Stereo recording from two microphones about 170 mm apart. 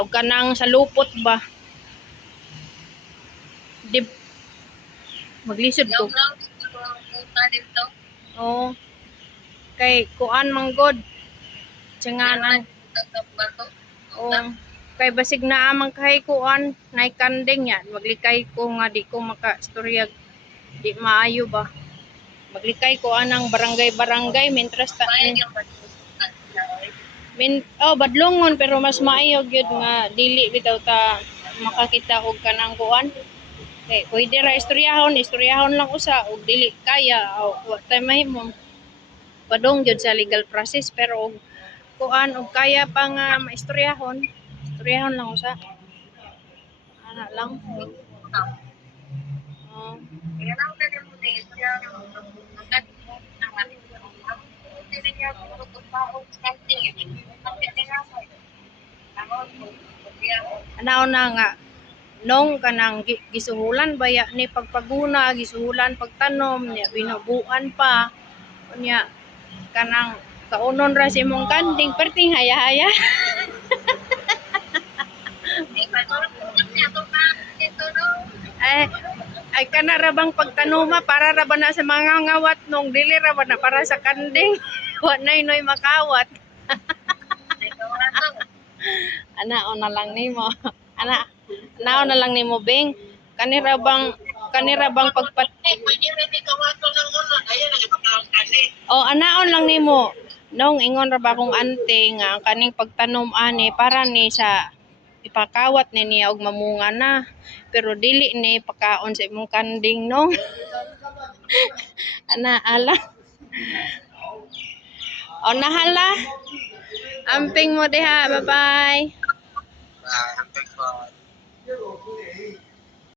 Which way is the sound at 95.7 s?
35° left (ahead or behind).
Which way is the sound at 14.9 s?
10° right (ahead or behind).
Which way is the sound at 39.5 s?
5° left (ahead or behind).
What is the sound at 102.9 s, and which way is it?
A woman's voice, centre (ahead or behind).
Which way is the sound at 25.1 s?
25° right (ahead or behind).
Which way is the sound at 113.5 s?
15° right (ahead or behind).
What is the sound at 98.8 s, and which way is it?
A man's voice, 5° left (ahead or behind).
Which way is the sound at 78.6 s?
5° right (ahead or behind).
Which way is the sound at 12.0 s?
10° right (ahead or behind).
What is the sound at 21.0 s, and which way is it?
Speech, 5° right (ahead or behind).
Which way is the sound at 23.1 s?
5° right (ahead or behind).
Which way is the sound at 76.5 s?
20° right (ahead or behind).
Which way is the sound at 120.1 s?
25° right (ahead or behind).